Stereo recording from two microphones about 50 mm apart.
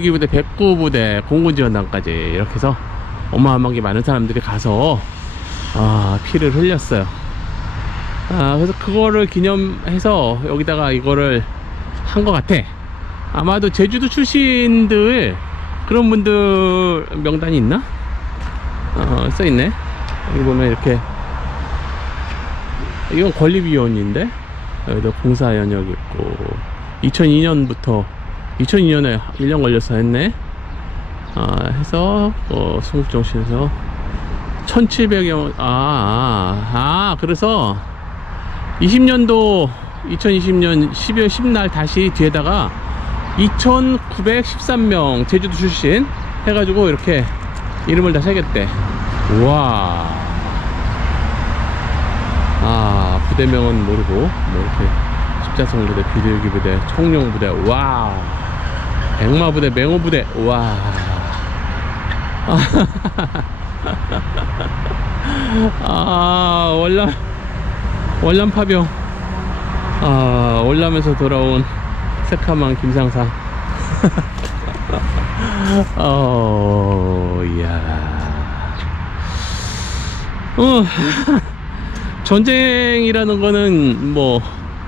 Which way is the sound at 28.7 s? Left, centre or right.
Right.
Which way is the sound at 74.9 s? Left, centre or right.
Right.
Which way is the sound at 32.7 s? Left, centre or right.
Right.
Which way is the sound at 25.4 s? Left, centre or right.
Right.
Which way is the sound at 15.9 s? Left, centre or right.
Right.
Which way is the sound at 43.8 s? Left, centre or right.
Right.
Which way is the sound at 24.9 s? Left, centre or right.
Right.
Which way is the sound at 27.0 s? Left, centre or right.
Right.